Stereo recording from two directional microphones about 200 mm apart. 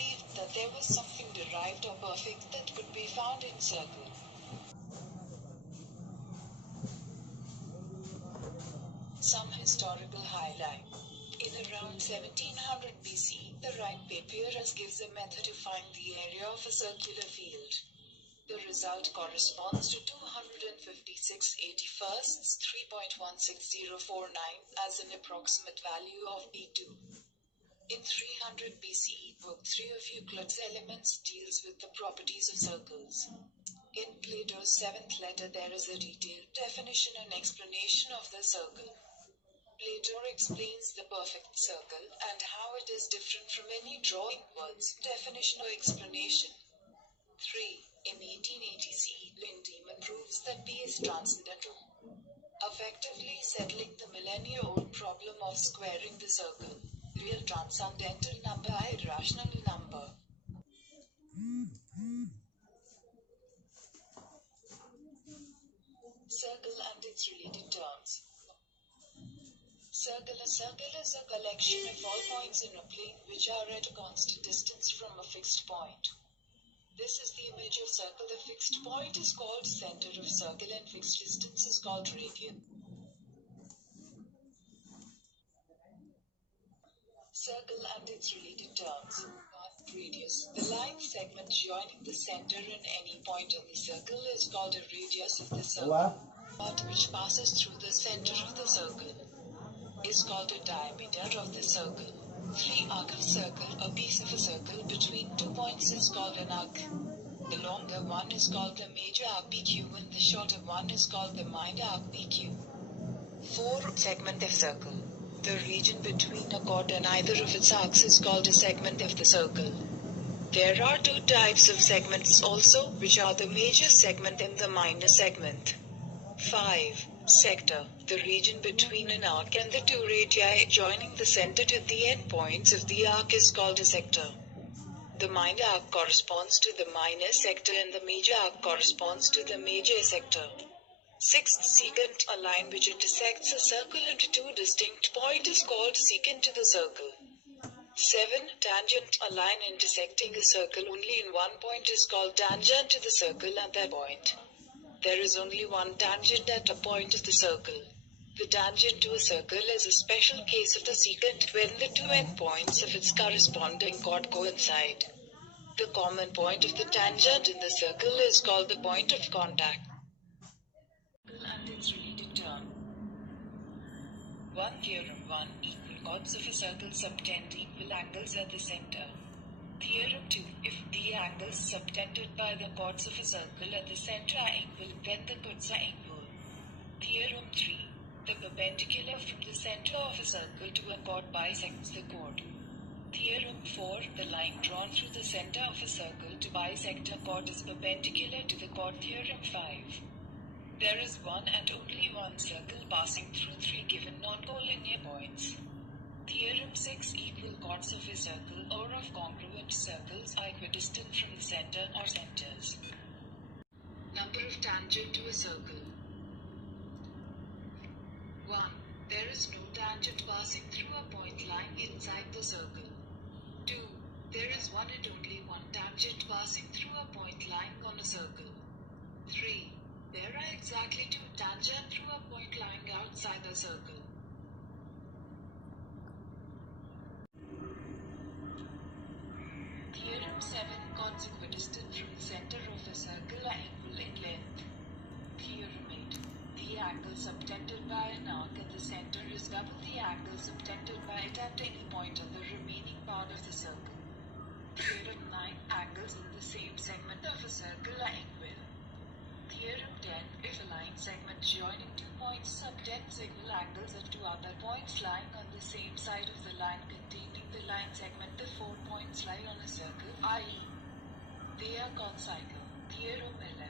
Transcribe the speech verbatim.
believed that there was something derived or perfect that could be found in circle. Some historical highlight. In around seventeen hundred B C, the Wright Papyrus gives a method to find the area of a circular field. The result corresponds to two hundred fifty-six eighty-firsts, three point one six zero four nine, as an approximate value of B two. In three hundred B C E, Book three of Euclid's Elements deals with the properties of circles. In Plato's seventh letter, there is a detailed definition and explanation of the circle. Plato explains the perfect circle and how it is different from any drawing words, definition or explanation. three. In eighteen eighty C E, Lindemann proves that P is transcendental, effectively settling the millennia-old problem of squaring the circle. Real transcendental number, irrational number. Circle and its related terms. Circle. A circle is a collection of all points in a plane which are at a constant distance from a fixed point. This is the image of circle. The fixed point is called center of circle and fixed distance is called radian. Circle and its related terms. Radius. The line segment joining the center and any point on the circle is called a radius of the circle. Part which passes through the center of the circle is called a diameter of the circle. three. Arc of circle. A piece of a circle between two points is called an arc. The longer one is called the major arc P Q and the shorter one is called the minor arc P Q. four. Segment of circle. The region between a chord and either of its arcs is called a segment of the circle. There are two types of segments also, which are the major segment and the minor segment. five. Sector. The region between an arc and the two radii joining the center to the endpoints of the arc is called a sector. The minor arc corresponds to the minor sector and the major arc corresponds to the major sector. Sixth. Secant. A line which intersects a circle into two distinct points is called secant to the circle. seven. Tangent. A line intersecting a circle only in one point is called tangent to the circle at that point. There is only one tangent at a point of the circle. The tangent to a circle is a special case of the secant when the two endpoints of its corresponding chord coincide. The common point of the tangent in the circle is called the point of contact. And its related term. one. Theorem one. Equal chords of a circle subtend equal angles at the center. Theorem two. If the angles subtended by the chords of a circle at the center are equal, then the chords are equal. Theorem three. The perpendicular from the center of a circle to a chord bisects the chord. Theorem four. The line drawn through the center of a circle to bisect a chord is perpendicular to the chord. Theorem five. There is one and only one circle passing through three given non-collinear points. Theorem six. Equal chords of a circle or of congruent circles are equidistant from the center or centers. Number of tangent to a circle. one. There is no tangent passing through a point lying inside the circle. two. There is one and only one tangent passing through a point lying on a circle. three. There are exactly two tangents through a point lying outside the circle. Theorem seven. Chords equidistant from the center of a circle are equal in length. Theorem eight. The angle subtended by an arc at the center is double the angle subtended by it at any point on the remaining part of the circle. Theorem nine. Angles in the same segment of a circle are equal. Theorem ten. If a line segment joining two points subtends equal angles at two other points lying on the same side of the line containing the line segment, the four points lie on a circle, that is, they are concycle. Theorem eleven.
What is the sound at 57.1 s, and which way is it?
Speech, 35° right (ahead or behind).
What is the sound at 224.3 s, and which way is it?
A woman's voice, 60° right (ahead or behind).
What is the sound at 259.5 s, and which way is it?
A woman's voice, 60° right (ahead or behind).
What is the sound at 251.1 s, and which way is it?
Vehicle, 55° right (ahead or behind).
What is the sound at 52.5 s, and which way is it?
Music, 35° right (ahead or behind).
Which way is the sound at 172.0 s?
60° right (ahead or behind).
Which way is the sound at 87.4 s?
30° right (ahead or behind).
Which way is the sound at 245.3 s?
55° right (ahead or behind).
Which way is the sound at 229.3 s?
60° right (ahead or behind).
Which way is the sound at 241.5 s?
55° right (ahead or behind).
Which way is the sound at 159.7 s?
30° left (ahead or behind).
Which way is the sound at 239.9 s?
60° right (ahead or behind).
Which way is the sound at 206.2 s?
45° right (ahead or behind).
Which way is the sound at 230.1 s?
60° right (ahead or behind).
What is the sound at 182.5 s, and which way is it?
Speech, 50° right (ahead or behind).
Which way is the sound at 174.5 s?
50° right (ahead or behind).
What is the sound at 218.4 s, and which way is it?
Vehicle, 60° right (ahead or behind).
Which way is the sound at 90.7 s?
30° right (ahead or behind).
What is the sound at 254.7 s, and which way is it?
A woman's voice, 55° right (ahead or behind).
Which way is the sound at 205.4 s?
45° right (ahead or behind).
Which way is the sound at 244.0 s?
55° right (ahead or behind).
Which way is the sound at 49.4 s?
35° right (ahead or behind).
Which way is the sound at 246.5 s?
55° right (ahead or behind).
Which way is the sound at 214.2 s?
65° right (ahead or behind).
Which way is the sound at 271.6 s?
55° right (ahead or behind).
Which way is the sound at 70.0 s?
35° right (ahead or behind).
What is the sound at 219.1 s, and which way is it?
A woman's voice, 60° right (ahead or behind).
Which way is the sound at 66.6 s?
30° right (ahead or behind).